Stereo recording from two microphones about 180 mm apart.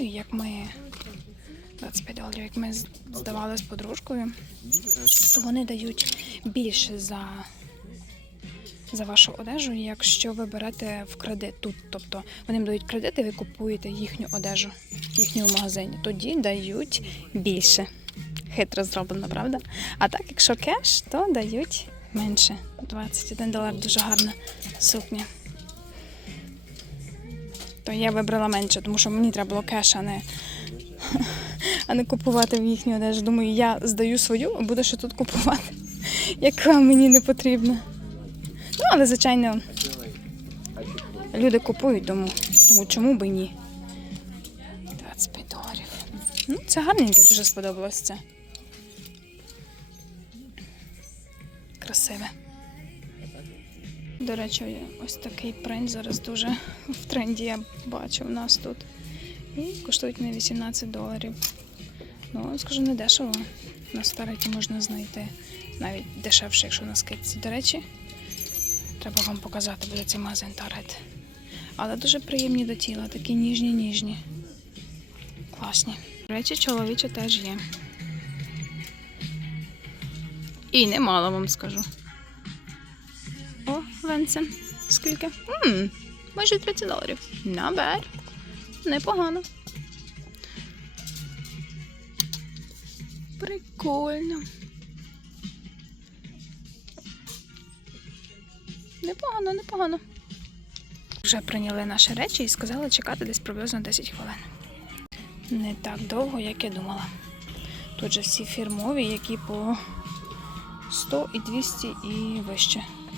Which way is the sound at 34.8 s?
15° right (ahead or behind).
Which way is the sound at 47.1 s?
10° left (ahead or behind).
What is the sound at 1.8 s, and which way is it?
Speech, 5° right (ahead or behind).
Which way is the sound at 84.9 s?
10° right (ahead or behind).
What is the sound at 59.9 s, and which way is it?
A woman's voice, centre (ahead or behind).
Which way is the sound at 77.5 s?
65° right (ahead or behind).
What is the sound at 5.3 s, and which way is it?
Speech, 5° right (ahead or behind).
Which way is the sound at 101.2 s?
5° right (ahead or behind).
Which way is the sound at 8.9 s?
10° right (ahead or behind).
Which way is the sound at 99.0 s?
20° right (ahead or behind).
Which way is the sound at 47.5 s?
5° right (ahead or behind).